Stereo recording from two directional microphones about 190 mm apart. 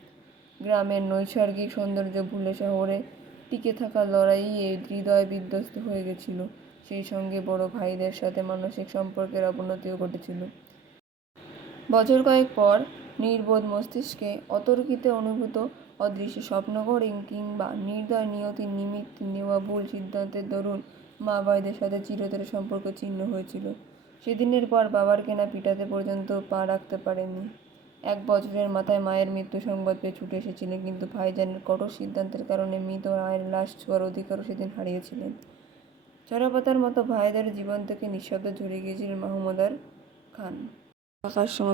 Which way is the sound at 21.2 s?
20° right (ahead or behind).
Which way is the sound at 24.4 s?
20° right (ahead or behind).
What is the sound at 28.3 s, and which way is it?
A woman's voice, 20° right (ahead or behind).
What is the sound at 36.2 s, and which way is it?
A woman's voice, 25° right (ahead or behind).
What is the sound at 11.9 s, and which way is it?
Speech, 20° right (ahead or behind).